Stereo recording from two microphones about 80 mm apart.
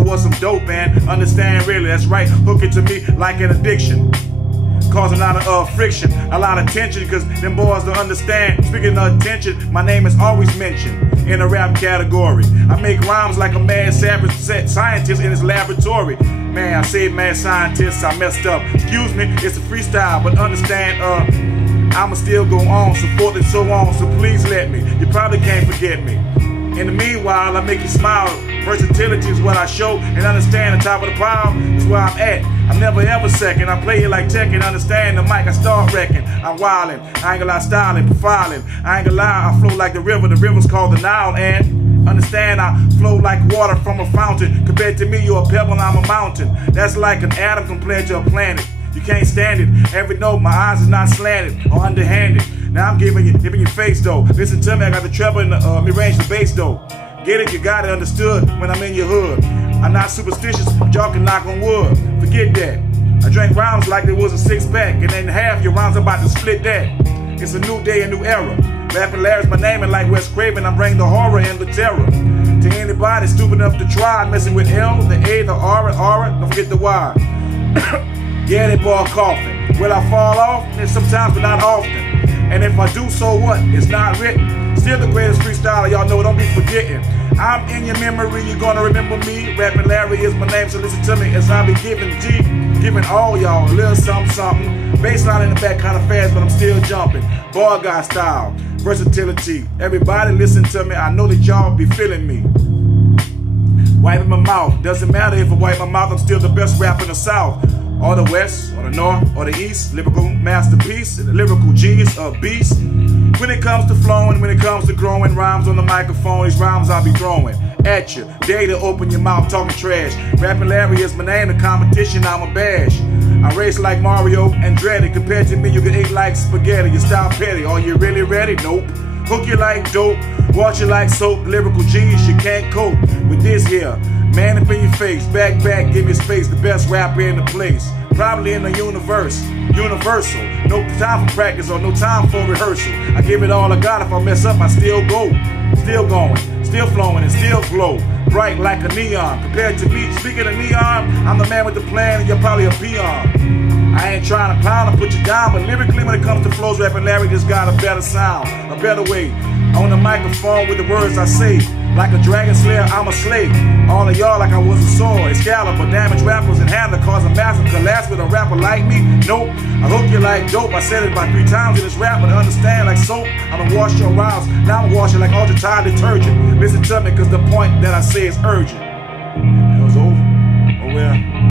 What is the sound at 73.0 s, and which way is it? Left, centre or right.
Music, centre.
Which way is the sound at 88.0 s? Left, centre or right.
Centre.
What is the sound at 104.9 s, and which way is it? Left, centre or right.
Music, centre.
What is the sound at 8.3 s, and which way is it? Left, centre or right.
Music, centre.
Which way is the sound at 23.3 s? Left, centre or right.
Centre.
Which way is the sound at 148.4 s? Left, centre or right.
Centre.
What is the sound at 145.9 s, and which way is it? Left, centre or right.
Music, centre.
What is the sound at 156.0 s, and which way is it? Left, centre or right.
Music, centre.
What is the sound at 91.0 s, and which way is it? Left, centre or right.
Music, centre.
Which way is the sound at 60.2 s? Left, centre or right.
Centre.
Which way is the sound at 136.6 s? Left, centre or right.
Centre.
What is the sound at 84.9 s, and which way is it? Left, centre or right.
Music, centre.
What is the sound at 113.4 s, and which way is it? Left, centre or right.
Music, centre.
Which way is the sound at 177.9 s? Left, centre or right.
Centre.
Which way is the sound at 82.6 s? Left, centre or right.
Centre.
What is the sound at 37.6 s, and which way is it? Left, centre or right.
Speech, centre.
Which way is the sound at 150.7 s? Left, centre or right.
Centre.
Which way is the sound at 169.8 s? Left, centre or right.
Centre.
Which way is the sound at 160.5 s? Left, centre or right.
Right.